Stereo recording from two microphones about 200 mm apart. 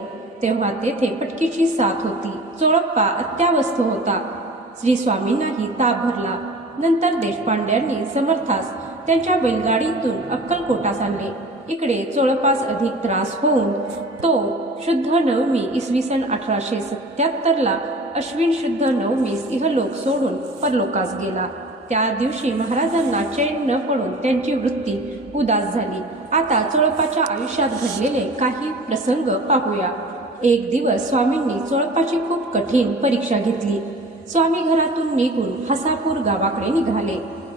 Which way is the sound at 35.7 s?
35° right (ahead or behind).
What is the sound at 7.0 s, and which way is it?
A woman's voice, 35° right (ahead or behind).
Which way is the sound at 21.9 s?
35° right (ahead or behind).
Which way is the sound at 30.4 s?
35° right (ahead or behind).